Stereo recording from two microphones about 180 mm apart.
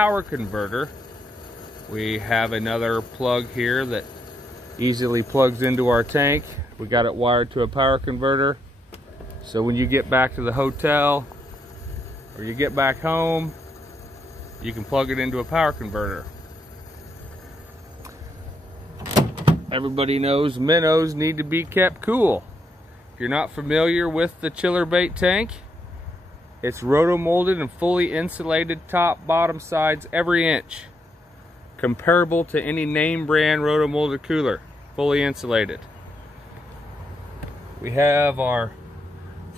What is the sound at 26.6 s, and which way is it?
Speech, 15° right (ahead or behind).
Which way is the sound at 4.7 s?
20° right (ahead or behind).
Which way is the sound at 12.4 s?
15° right (ahead or behind).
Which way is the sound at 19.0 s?
30° right (ahead or behind).